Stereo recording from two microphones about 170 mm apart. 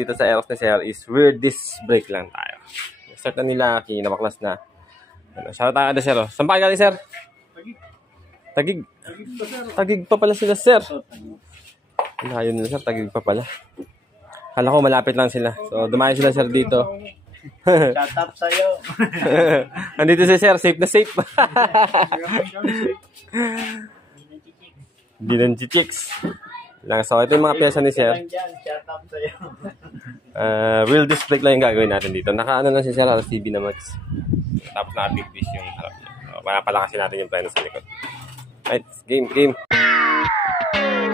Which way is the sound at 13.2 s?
25° right (ahead or behind).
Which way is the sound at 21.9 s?
45° right (ahead or behind).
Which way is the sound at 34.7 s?
10° right (ahead or behind).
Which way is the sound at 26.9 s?
20° right (ahead or behind).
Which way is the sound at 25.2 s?
30° right (ahead or behind).